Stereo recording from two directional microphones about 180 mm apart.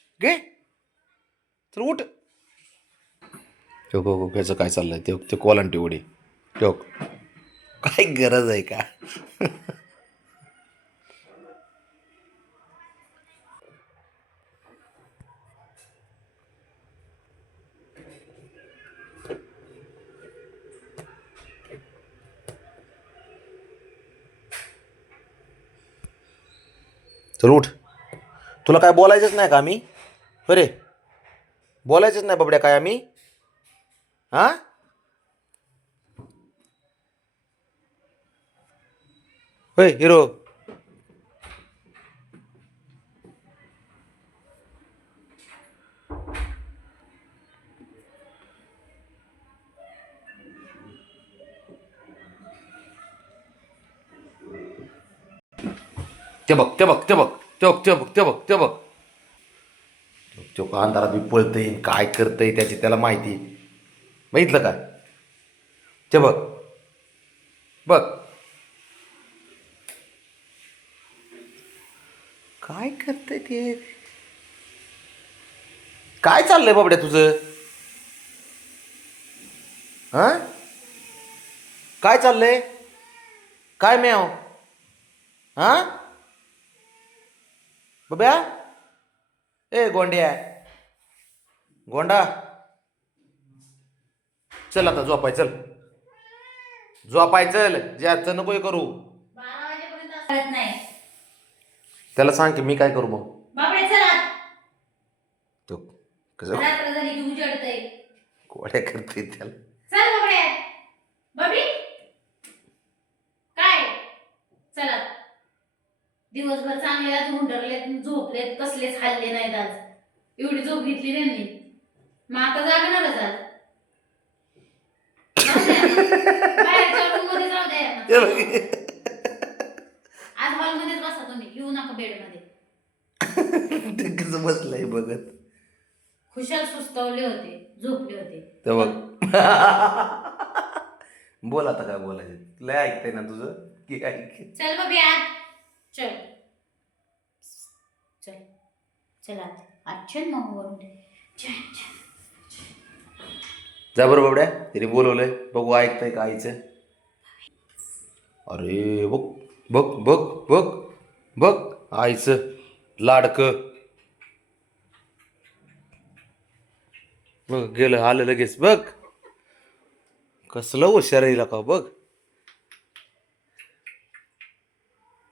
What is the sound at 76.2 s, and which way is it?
A woman's voice, 15° right (ahead or behind).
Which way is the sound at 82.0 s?
10° left (ahead or behind).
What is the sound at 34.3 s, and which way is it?
Speech, 5° left (ahead or behind).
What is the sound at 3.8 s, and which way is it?
A man's voice, 15° left (ahead or behind).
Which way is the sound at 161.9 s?
5° left (ahead or behind).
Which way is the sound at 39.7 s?
20° left (ahead or behind).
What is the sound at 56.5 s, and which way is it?
Speech, 5° right (ahead or behind).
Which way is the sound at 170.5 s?
25° left (ahead or behind).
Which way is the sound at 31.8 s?
25° left (ahead or behind).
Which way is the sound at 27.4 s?
20° left (ahead or behind).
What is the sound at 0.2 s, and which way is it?
Speech, 10° left (ahead or behind).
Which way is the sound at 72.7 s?
10° left (ahead or behind).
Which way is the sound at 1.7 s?
20° left (ahead or behind).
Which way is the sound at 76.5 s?
5° left (ahead or behind).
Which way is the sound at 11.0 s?
10° left (ahead or behind).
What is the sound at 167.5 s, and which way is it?
A man's voice, 5° left (ahead or behind).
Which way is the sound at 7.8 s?
15° left (ahead or behind).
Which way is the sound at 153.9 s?
10° left (ahead or behind).